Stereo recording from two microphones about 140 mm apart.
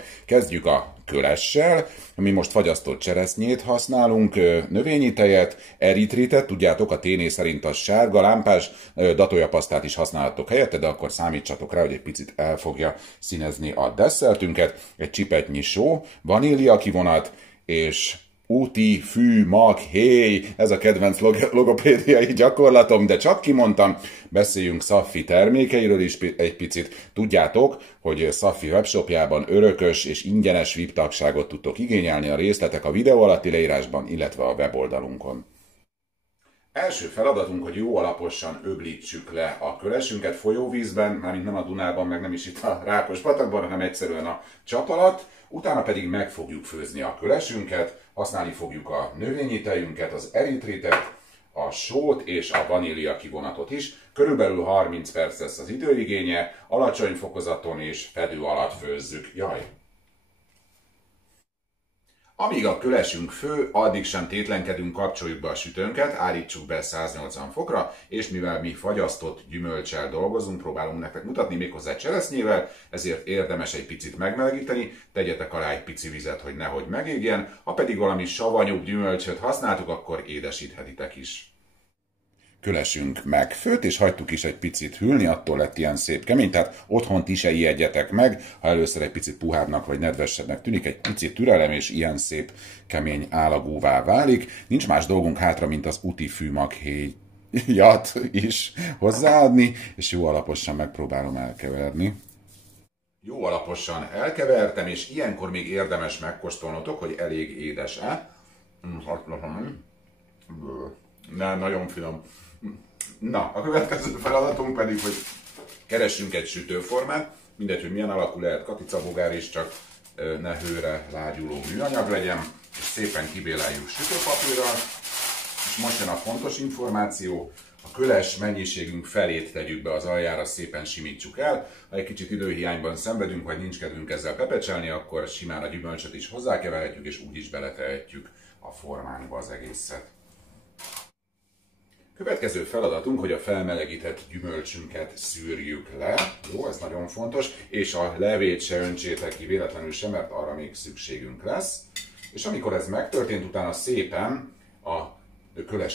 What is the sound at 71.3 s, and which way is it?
Speech, 5° left (ahead or behind).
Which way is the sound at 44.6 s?
5° left (ahead or behind).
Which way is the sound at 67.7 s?
5° left (ahead or behind).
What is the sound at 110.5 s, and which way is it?
Speech, 10° left (ahead or behind).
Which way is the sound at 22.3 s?
65° right (ahead or behind).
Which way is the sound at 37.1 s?
Centre (ahead or behind).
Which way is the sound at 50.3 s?
15° left (ahead or behind).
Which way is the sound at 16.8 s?
65° right (ahead or behind).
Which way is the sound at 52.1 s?
Centre (ahead or behind).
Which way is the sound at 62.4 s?
5° left (ahead or behind).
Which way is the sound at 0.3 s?
60° right (ahead or behind).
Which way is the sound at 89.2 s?
65° right (ahead or behind).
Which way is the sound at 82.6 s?
60° right (ahead or behind).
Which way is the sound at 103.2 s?
5° right (ahead or behind).